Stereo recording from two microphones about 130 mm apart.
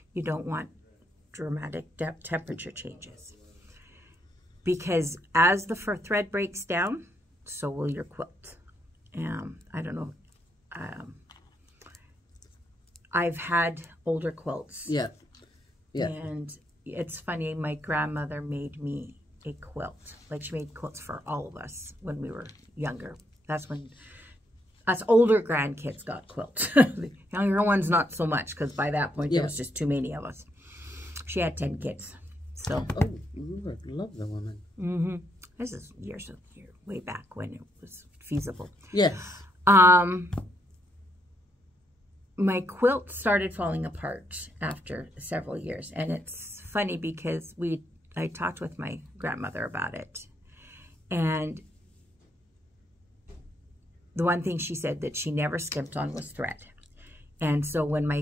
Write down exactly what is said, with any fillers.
You don't want dramatic temperature changes. Because as the fur thread breaks down, so will your quilt. Um, I don't know. Um, I've had older quilts. Yeah. Yeah. And it's funny, my grandmother made me a quilt. Like, she made quilts for all of us when we were younger. That's when us older grandkids got quilts. The younger ones, not so much, because by that point, yeah. there was just too many of us. She had ten kids. So. Oh, Lord, love the woman. Mm-hmm. This is years, years way back when it was feasible. Yes. Um, my quilt started falling apart after several years. And it's funny because we, I talked with my grandmother about it. And the one thing she said that she never skimped on was thread. And so when my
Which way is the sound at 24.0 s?
15° right (ahead or behind).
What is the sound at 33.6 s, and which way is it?
Speech, 35° left (ahead or behind).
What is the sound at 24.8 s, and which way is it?
Speech, 15° right (ahead or behind).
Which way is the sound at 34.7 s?
20° right (ahead or behind).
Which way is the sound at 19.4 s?
15° right (ahead or behind).